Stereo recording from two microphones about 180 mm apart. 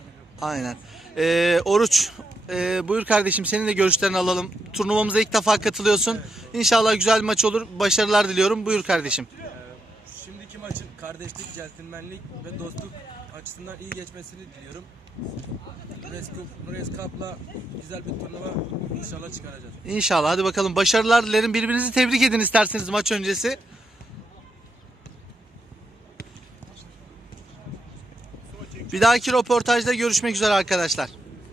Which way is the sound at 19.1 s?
10° right (ahead or behind).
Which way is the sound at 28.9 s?
Centre (ahead or behind).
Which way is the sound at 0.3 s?
Centre (ahead or behind).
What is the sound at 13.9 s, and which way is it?
Speech, 55° left (ahead or behind).